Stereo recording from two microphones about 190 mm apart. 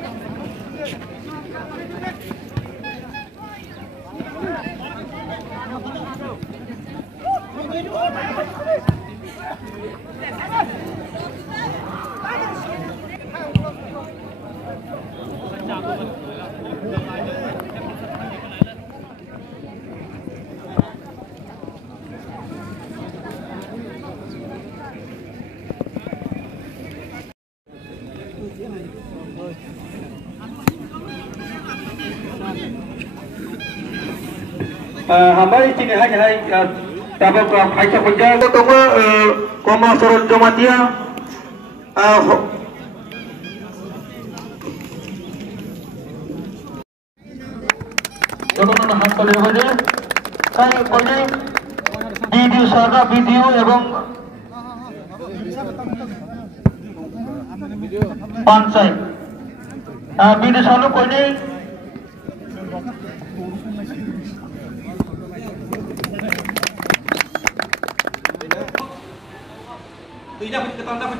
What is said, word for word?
Hamba ini hanya hanya dapat baca penjaga koma koma sorot jomatia জনগণ হাত তালি বাজে তাই বলে ভিডিও সারা ভিডিও এবং পঞ্চায়েত ভিডিও সারা কইলে tidak kita tanda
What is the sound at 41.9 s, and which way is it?
Speech, 15° right (ahead or behind).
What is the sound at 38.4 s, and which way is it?
A man's voice, 20° left (ahead or behind).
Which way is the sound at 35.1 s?
20° right (ahead or behind).